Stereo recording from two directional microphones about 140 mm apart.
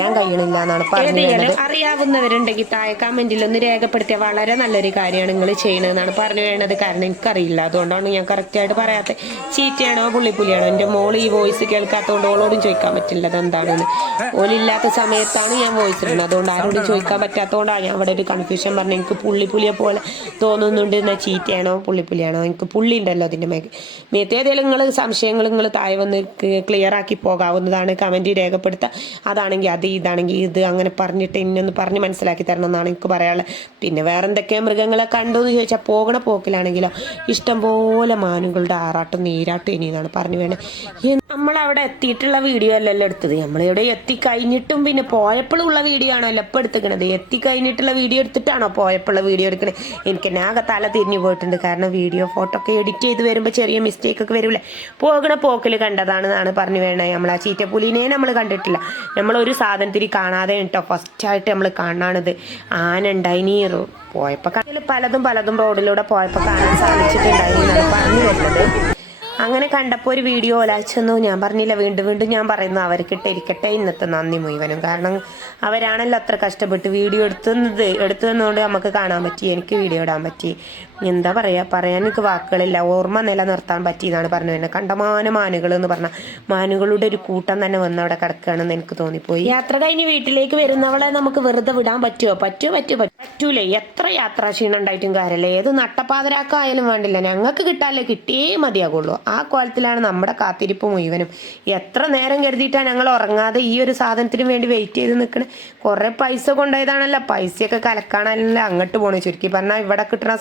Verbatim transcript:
കഴിയണില്ല എന്നാണ് പറഞ്ഞത്. അറിയാവുന്നവരുണ്ടെങ്കിൽ താഴെ കമന്റിൽ ഒന്ന് രേഖപ്പെടുത്തിയ വളരെ നല്ലൊരു കാര്യമാണ് നിങ്ങൾ ചെയ്യണമെന്നാണ് പറഞ്ഞു വേണത്. കാരണം എനിക്കറിയില്ല, അതുകൊണ്ടാണ് ഞാൻ കറക്റ്റ് ആയിട്ട് പറയാത്തത്. ചീറ്റയാണോ പുള്ളിപ്പുലിയാണോ? എന്റെ മോള് ഈ വോയിസ് കേൾക്കാത്തതുകൊണ്ട് ഓളോടും ചോദിക്കാൻ പറ്റില്ല അതെന്താണെന്ന്. ഓലില്ലാത്ത സമയത്താണ് ഞാൻ വോയിസ് ഇടുന്നത്, അതുകൊണ്ട് ആരോടും ചോദിക്കാൻ പറ്റാത്തതുകൊണ്ടാണ് ഞാൻ അവിടെ ഒരു കൺഫ്യൂഷൻ പറഞ്ഞു. എനിക്ക് പുള്ളിപ്പുലിയെ പോലെ തോന്നുന്നുണ്ട്. എന്നാൽ ചീറ്റയാണോ പുള്ളിപ്പുലിയാണോ? എനിക്ക് പുള്ളി ഉണ്ടല്ലോ അതിന്റെ മേഖ മേത്ത്. ഏതെങ്കിലും നിങ്ങൾ സംശയങ്ങൾ നിങ്ങൾ താഴെ വന്ന് ക്ലിയർ ആക്കി പോകാവുന്നതാണ്. കമന്റ് രേഖപ്പെടുത്തുക. അതാണെങ്കിൽ അത്, ഇതാണെങ്കിൽ ഇത്, അങ്ങനെ പറഞ്ഞിട്ട് ഇന്നൊന്ന് പറഞ്ഞ് മനസ്സിലാക്കി തരണം എന്നാണ് എനിക്ക് പറയാനുള്ളത്. പിന്നെ വേറെ എന്തൊക്കെയാണ് മൃഗങ്ങളെ കണ്ടു എന്ന് ചോദിച്ചാൽ പോകണ പോക്കിലാണെങ്കിലോ ഇഷ്ടംപോലെ മാനുകളുടെ ആറാട്ടും നീരാട്ടും ഇനി എന്നാണ് പറഞ്ഞു വേണേ. നമ്മളവിടെ എത്തിയിട്ടുള്ള വീഡിയോ അല്ലല്ലോ എടുത്തത്, നമ്മളിവിടെ എത്തിക്കഴിഞ്ഞിട്ടും പിന്നെ പോയപ്പോഴും ഉള്ള വീഡിയോ ആണല്ലോ ഇപ്പം എടുത്തിക്കണത്. എത്തിക്കഴിഞ്ഞിട്ടുള്ള വീഡിയോ എടുത്തിട്ടാണോ പോയപ്പോഴുള്ള വീഡിയോ എടുക്കണത്? എനിക്ക് ആകെ തല തിരിഞ്ഞു പോയിട്ടുണ്ട്. കാരണം വീഡിയോ ഫോട്ടോ ഒക്കെ എഡിറ്റ് ചെയ്ത് വരുമ്പോൾ ചെറിയ മിസ്റ്റേക്ക് ഒക്കെ വരില്ലേ. പോകണ പോക്കിൽ കണ്ടതാണെന്നാണ് പറഞ്ഞു വേണേ. നമ്മൾ ആ ചീറ്റപ്പുലിനെ നമ്മൾ കണ്ടിട്ടില്ല. നമ്മളൊരു സാധനത്തിരി കാണാതെ കേട്ടോ ഫസ്റ്റായിട്ട് നമ്മൾ കാണാണത്. ആന ഉണ്ടായിനി പോയപ്പോൾ പലതും പലതും റോഡിലൂടെ പോയപ്പോൾ കാണാൻ സാധിച്ചിട്ടുണ്ടായിരുന്നു പറഞ്ഞു വരുന്നത്. അങ്ങനെ കണ്ടപ്പോൾ ഒരു വീഡിയോ ഓലാച്ചെന്നു ഞാൻ പറഞ്ഞില്ല, വീണ്ടും വീണ്ടും ഞാൻ പറയുന്നു അവർക്കിട്ടിരിക്കട്ടെ ഇന്നത്തെ നന്ദി മുഴുവനും. കാരണം അവരാണല്ലോ അത്ര കഷ്ടപ്പെട്ട് വീഡിയോ എടുത്തുന്നത് എടുത്തു തന്നുകൊണ്ട് നമുക്ക് കാണാൻ പറ്റി, എനിക്ക് വീഡിയോ ഇടാൻ പറ്റി. എന്താ പറയുക, പറയാൻ എനിക്ക് വാക്കുകളില്ല. ഓർമ്മ നിലനിർത്താൻ പറ്റിയെന്നാണ് പറഞ്ഞു തന്നെ. കണ്ടമാന മാനുകൾ എന്ന് പറഞ്ഞാൽ മാനുകളുടെ ഒരു കൂട്ടം തന്നെ വന്ന് അവിടെ കിടക്കുകയാണെന്ന് എനിക്ക് തോന്നിപ്പോയി. യാത്ര കഴിഞ്ഞ് വീട്ടിലേക്ക് വരുന്നവളെ നമുക്ക് വെറുതെ വിടാൻ പറ്റുമോ? പറ്റുമോ പറ്റുമോ പറ്റൂലേ. എത്ര യാത്രാ ക്ഷീണം ഉണ്ടായിട്ടും കാര്യമല്ല. ഏത് നട്ടപ്പാതിരാക്കായാലും വേണ്ടില്ല, ഞങ്ങൾക്ക് കിട്ടാല്ലേ കിട്ടിയേ മതിയാകുള്ളൂ. ആ കോലത്തിലാണ് നമ്മുടെ കാത്തിരിപ്പ് മുഴുവനും. എത്ര നേരം കരുതിയിട്ടാണ് ഞങ്ങൾ ഉറങ്ങാതെ ഈ ഒരു സാധനത്തിന് വേണ്ടി വെയിറ്റ് ചെയ്ത് നിൽക്കണേ. കുറെ പൈസ കൊണ്ടുപോയതാണല്ലോ, പൈസയൊക്കെ കലക്കാണല്ലോ അങ്ങോട്ട് പോണേ. ചുരുക്കി പറഞ്ഞാൽ ഇവിടെ കിട്ടണ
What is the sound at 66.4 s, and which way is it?
A woman's voice, 30° right (ahead or behind).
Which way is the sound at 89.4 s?
40° right (ahead or behind).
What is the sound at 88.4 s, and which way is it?
A woman's voice, 20° right (ahead or behind).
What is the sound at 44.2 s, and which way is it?
A woman's voice, 35° right (ahead or behind).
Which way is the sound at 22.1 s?
40° right (ahead or behind).